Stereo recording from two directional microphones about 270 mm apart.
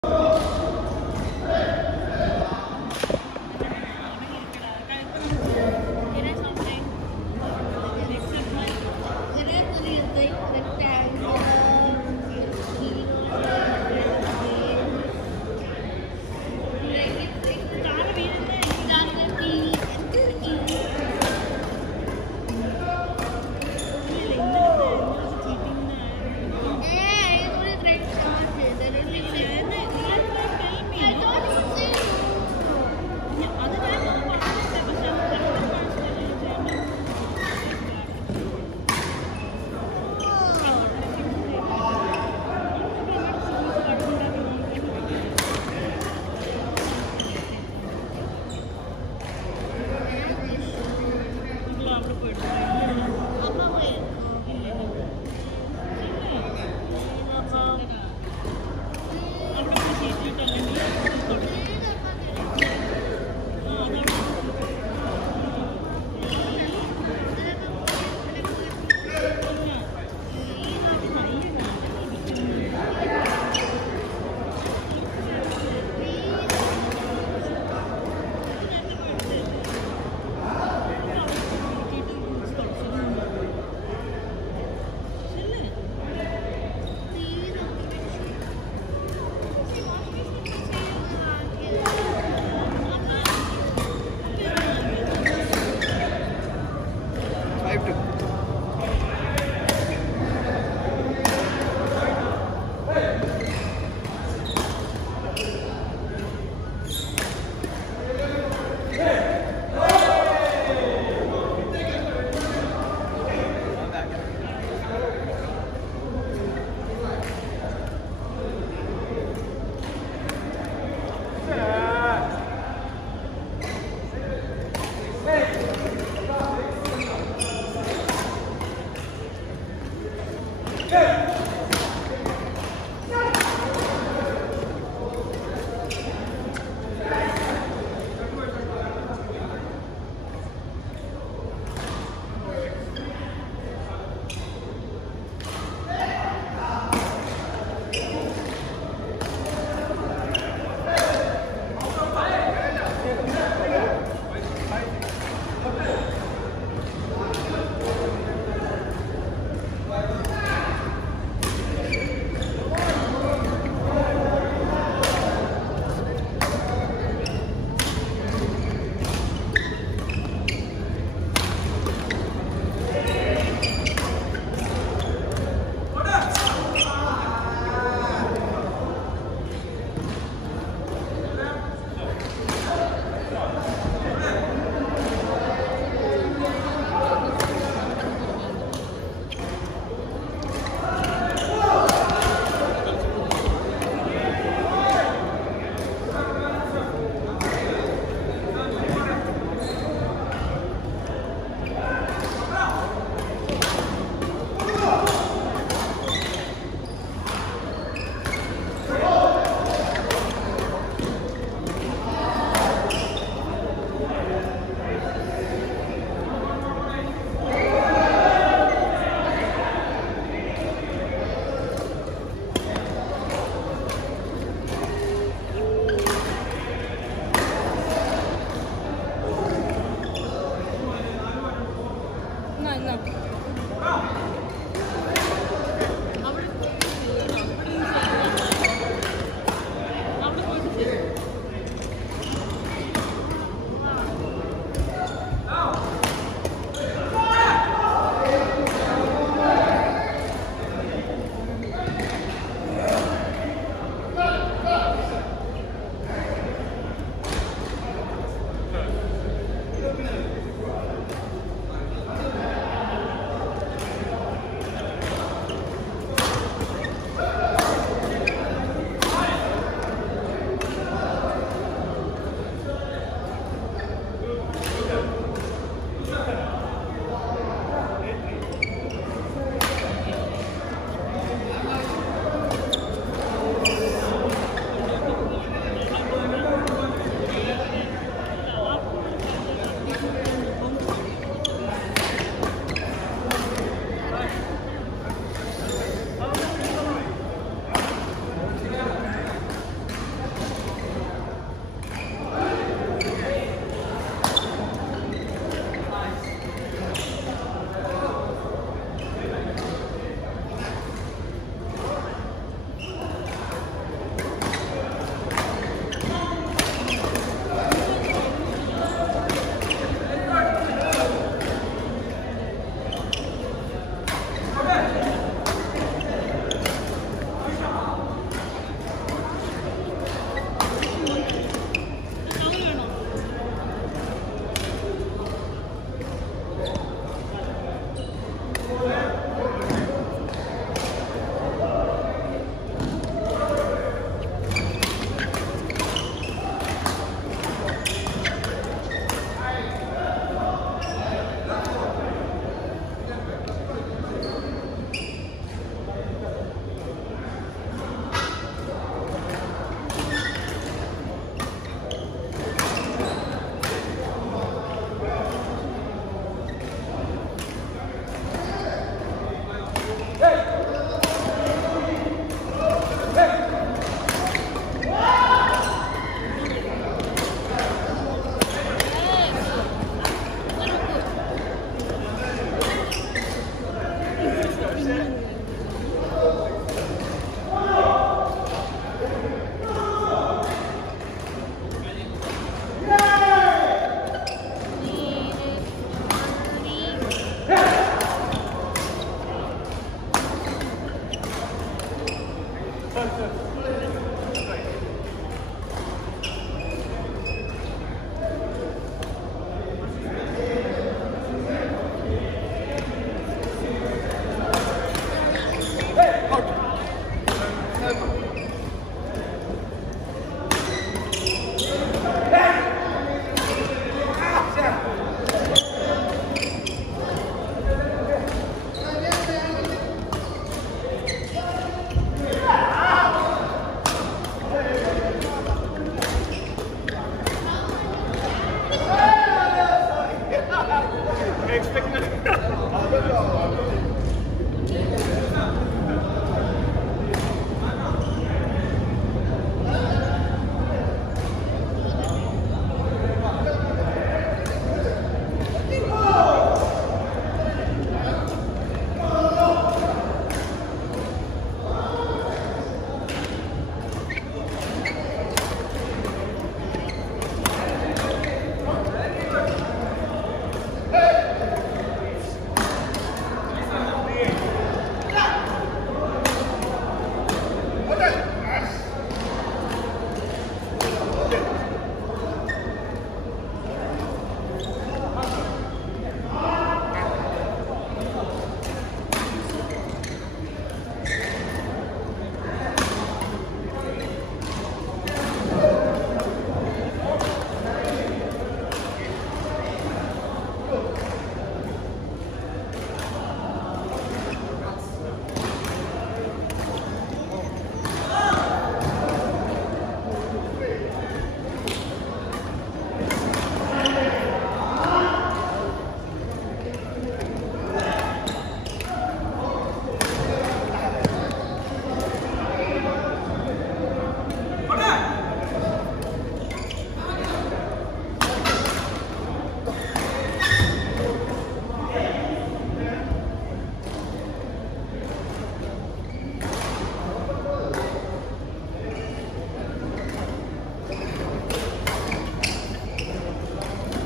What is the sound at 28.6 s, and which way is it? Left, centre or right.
Vehicle, left.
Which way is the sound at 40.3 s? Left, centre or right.
Left.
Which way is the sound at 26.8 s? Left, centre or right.
Left.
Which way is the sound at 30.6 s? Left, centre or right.
Left.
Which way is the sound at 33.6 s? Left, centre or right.
Left.